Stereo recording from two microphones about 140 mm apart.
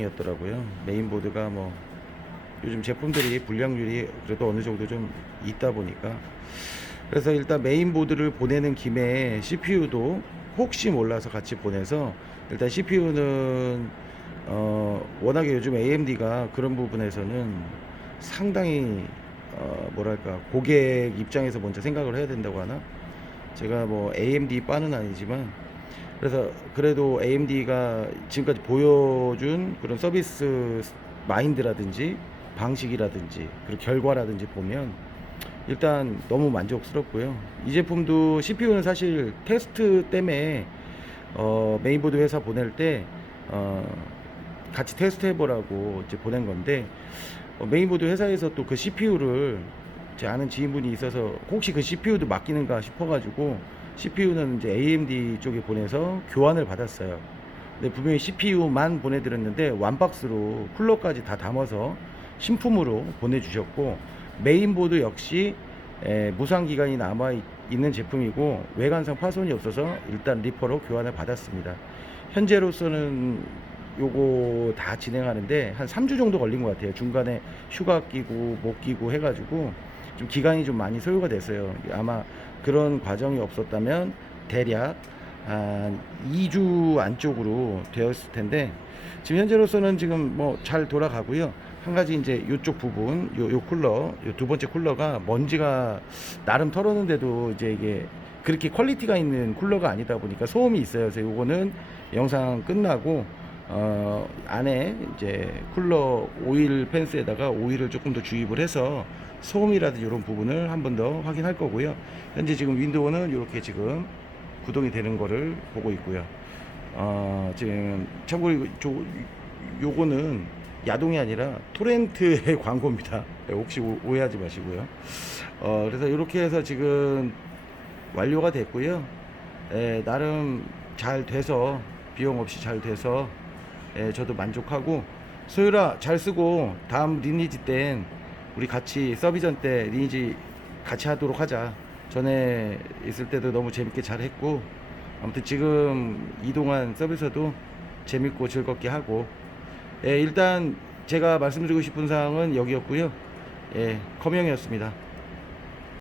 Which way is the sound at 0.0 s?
Centre (ahead or behind).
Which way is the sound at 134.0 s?
Centre (ahead or behind).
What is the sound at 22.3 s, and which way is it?
Speech, 5° left (ahead or behind).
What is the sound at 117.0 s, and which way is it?
A man's voice, 5° right (ahead or behind).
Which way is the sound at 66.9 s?
10° left (ahead or behind).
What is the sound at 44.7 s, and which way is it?
A man's voice, 5° left (ahead or behind).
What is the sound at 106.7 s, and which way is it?
Speech, 5° right (ahead or behind).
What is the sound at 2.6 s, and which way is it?
Speech, 5° left (ahead or behind).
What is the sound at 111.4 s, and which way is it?
A man's voice, centre (ahead or behind).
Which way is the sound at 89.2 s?
5° right (ahead or behind).